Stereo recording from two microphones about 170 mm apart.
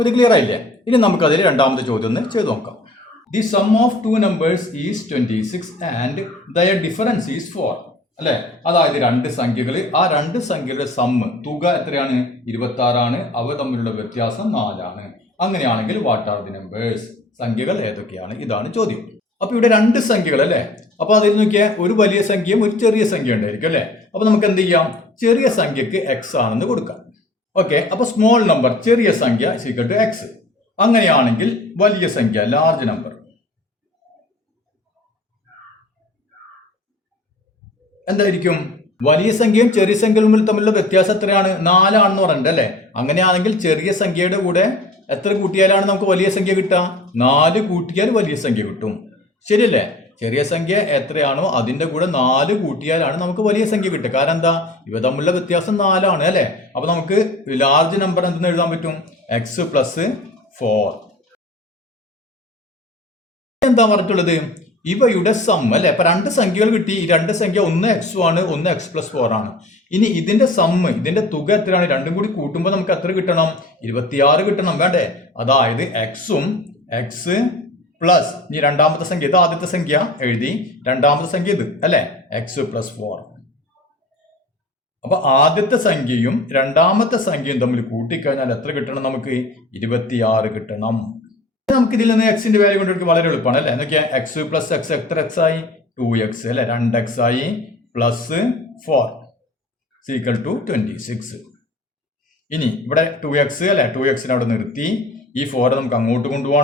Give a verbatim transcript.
ഇത് ക്ലിയർ ആയില്ലേ? ഇനി നമുക്ക് അതിൽ രണ്ടാമത്തെ ചോദ്യം ഒന്ന് ചെയ്ത് നോക്കാം. The sum of two numbers is twenty six and their difference is four. അല്ലെ, അതായത് രണ്ട് സംഖ്യകൾ, ആ രണ്ട് സംഖ്യകളുടെ സമ്മ് തുക എത്രയാണ്? ഇരുപത്തി ആറാണ്. അവ തമ്മിലുള്ള വ്യത്യാസം നാലാണ്. അങ്ങനെയാണെങ്കിൽ വാട്ട് ആർ ദി നമ്പേഴ്സ്? സംഖ്യകൾ ഏതൊക്കെയാണ്? ഇതാണ് ചോദ്യം. അപ്പൊ ഇവിടെ രണ്ട് സംഖ്യകൾ അല്ലേ? അപ്പൊ അതിൽ നോക്കിയാൽ ഒരു വലിയ സംഖ്യയും ഒരു ചെറിയ സംഖ്യ ഉണ്ടായിരിക്കും അല്ലെ? അപ്പൊ നമുക്ക് എന്ത് ചെയ്യാം? ചെറിയ സംഖ്യക്ക് എക്സ് ആണെന്ന് കൊടുക്കാം. ഓക്കെ, അപ്പൊ സ്മോൾ നമ്പർ ചെറിയ സംഖ്യ ഈക്വൽ ടു എക്സ്. അങ്ങനെയാണെങ്കിൽ വലിയ സംഖ്യ ലാർജ് നമ്പർ എന്തായിരിക്കും? വലിയ സംഖ്യയും ചെറിയ സംഖ്യയും തമ്മിലുള്ള വ്യത്യാസം എത്രയാണ്? നാലാണെന്ന് പറഞ്ഞിട്ട് അല്ലെ? അങ്ങനെയാണെങ്കിൽ ചെറിയ സംഖ്യയുടെ കൂടെ എത്ര കൂട്ടിയാലാണ് നമുക്ക് വലിയ സംഖ്യ കിട്ടുക? നാല് കൂട്ടിയാൽ വലിയ സംഖ്യ കിട്ടും. ശരിയല്ലേ? ചെറിയ സംഖ്യ എത്രയാണോ അതിന്റെ കൂടെ നാല് കൂട്ടിയാലാണ് നമുക്ക് വലിയ സംഖ്യ കിട്ടുക. കാരണം എന്താ? ഇവ തമ്മിലുള്ള വ്യത്യാസം നാലാണ് അല്ലെ? അപ്പൊ നമുക്ക് ലാർജ് നമ്പർ എന്തെന്ന് എഴുതാൻ പറ്റും? X plus four. എന്താ പറഞ്ഞിട്ടുള്ളത്? ഇവയുടെ സം അല്ലെ? അപ്പൊ രണ്ട് സംഖ്യകൾ കിട്ടി. ഈ രണ്ട് സംഖ്യ ഒന്ന് എക്സും ആണ്, ഒന്ന് എക്സ് പ്ലസ് ഫോർ ആണ്. ഇനി ഇതിന്റെ സമ്മ്, ഇതിന്റെ തുക എത്രയാണ്? രണ്ടും കൂടി കൂട്ടുമ്പോൾ നമുക്ക് എത്ര കിട്ടണം? ഇരുപത്തിയാറ് കിട്ടണം വേണ്ടേ? അതായത് എക്സും എക്സ് പ്ലസ് ഇനി രണ്ടാമത്തെ സംഖ്യ, ഇത് ആദ്യത്തെ സംഖ്യ എഴുതി, രണ്ടാമത്തെ സംഖ്യ ഇത് അല്ലെ? X plus four. അപ്പൊ ആദ്യത്തെ സംഖ്യയും രണ്ടാമത്തെ സംഖ്യയും തമ്മിൽ കൂട്ടിക്കഴിഞ്ഞാൽ എത്ര കിട്ടണം? നമുക്ക് ഇരുപത്തിയാറ് കിട്ടണം. നമുക്ക് ഇതിൽ നിന്ന് എക്സിന്റെ വാല്യൂ കൊണ്ടെടുക്കുക വളരെ എളുപ്പമാണ് അല്ലെ? എന്നൊക്കെയാ എക്സ് പ്ലസ് എക്സ് എത്ര എക്സ് ആയി? ടു എക്സ് അല്ലെ? രണ്ട് എക്സ് ആയി plus four equal to twenty six. ഇനി ഇവിടെ ടു എക്സ് അല്ലെ? ടു എക്സിനെ അവിടെ നിർത്തി ഈ ഫോർ നമുക്ക് അങ്ങോട്ട് കൊണ്ടുപോകണം.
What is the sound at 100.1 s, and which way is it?
Speech, 50° left (ahead or behind).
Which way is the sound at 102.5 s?
50° left (ahead or behind).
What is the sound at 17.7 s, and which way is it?
A man's voice, 40° left (ahead or behind).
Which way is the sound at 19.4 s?
50° left (ahead or behind).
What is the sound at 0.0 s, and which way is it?
A man's voice, 30° left (ahead or behind).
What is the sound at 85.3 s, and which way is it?
Speech, 50° left (ahead or behind).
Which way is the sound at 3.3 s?
45° left (ahead or behind).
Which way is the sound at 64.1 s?
45° left (ahead or behind).